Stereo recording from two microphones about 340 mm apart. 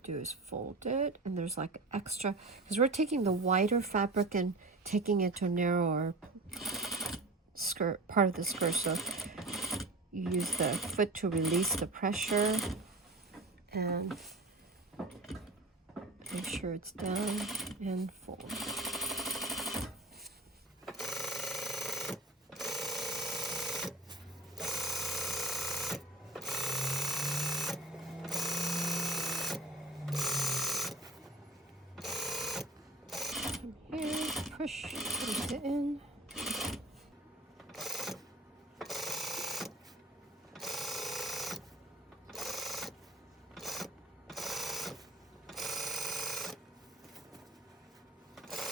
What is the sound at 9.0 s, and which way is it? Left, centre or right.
Sewing machine, centre.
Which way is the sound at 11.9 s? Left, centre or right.
Right.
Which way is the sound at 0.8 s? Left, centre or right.
Right.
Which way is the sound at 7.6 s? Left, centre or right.
Right.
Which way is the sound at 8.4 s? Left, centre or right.
Centre.